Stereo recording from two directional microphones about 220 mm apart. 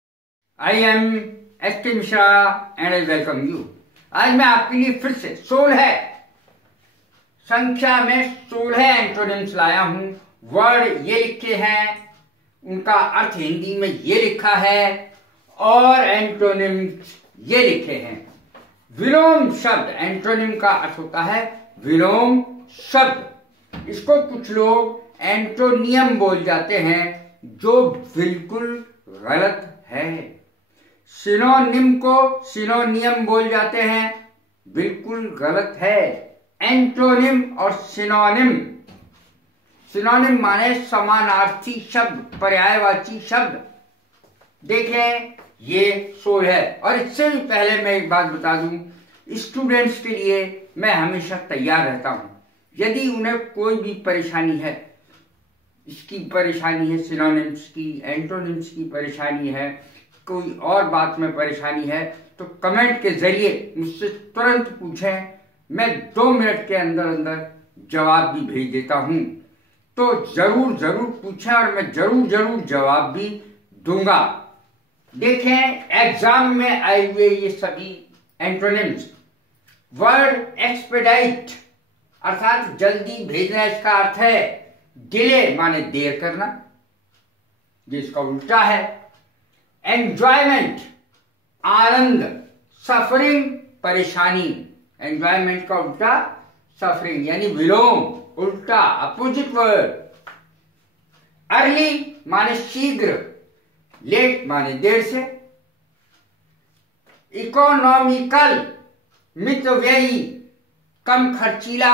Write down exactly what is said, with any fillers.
I am S के Mishra and I welcome you. आज मैं आपके लिए फिर से सोलह संख्या में सोलह एंटोनिम्स लाया हूं। वर्ड ये लिखे हैं, उनका अर्थ हिंदी में ये लिखा है और एंटोनिम्स ये लिखे हैं। विलोम शब्द, एंटोनिम का अर्थ होता है विलोम शब्द। इसको कुछ लोग एंटोनियम बोल जाते हैं, जो बिल्कुल गलत है। सिनोनिम को सिनोनियम बोल जाते हैं, बिल्कुल गलत है। एंटोनिम और सिनोनिम, सिनोनिम माने समानार्थी शब्द, पर्यायवाची शब्द। देखें ये सोलह। और इससे भी पहले मैं एक बात बता दूं, स्टूडेंट्स के लिए मैं हमेशा तैयार रहता हूं। यदि उन्हें कोई भी परेशानी है, इसकी परेशानी है, सिनोनिम्स की, एंटोनिम्स की परेशानी है, कोई और बात में परेशानी है, तो कमेंट के जरिए मुझसे तुरंत पूछें। मैं दो मिनट के अंदर अंदर जवाब भी भेज देता हूं। तो जरूर जरूर पूछें और मैं जरूर जरूर जवाब भी दूंगा। देखें एग्जाम में आए हुए ये सभी एंटोनिम्स। वर्ड एक्सपेडाइट अर्थात जल्दी भेजना, इसका अर्थ है डिले माने देर करना, जिसका उल्टा है। एंजॉयमेंट आनंद, सफरिंग परेशानी, एंजॉयमेंट का उल्टा सफरिंग यानी विलोम, उल्टा अपोजिट वर्ड। अर्ली माने शीघ्र, लेट माने देर से। इकोनॉमिकल मितव्ययी, कम खर्चीला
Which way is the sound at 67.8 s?
10° left (ahead or behind).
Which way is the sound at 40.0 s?
15° left (ahead or behind).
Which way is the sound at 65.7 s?
10° left (ahead or behind).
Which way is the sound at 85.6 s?
20° left (ahead or behind).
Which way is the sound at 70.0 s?
10° left (ahead or behind).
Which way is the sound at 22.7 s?
15° left (ahead or behind).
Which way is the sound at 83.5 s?
15° left (ahead or behind).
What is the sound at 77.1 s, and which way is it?
Speech, 15° left (ahead or behind).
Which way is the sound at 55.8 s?
5° left (ahead or behind).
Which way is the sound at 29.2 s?
10° left (ahead or behind).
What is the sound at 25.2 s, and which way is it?
Speech, 15° left (ahead or behind).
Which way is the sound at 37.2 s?
15° left (ahead or behind).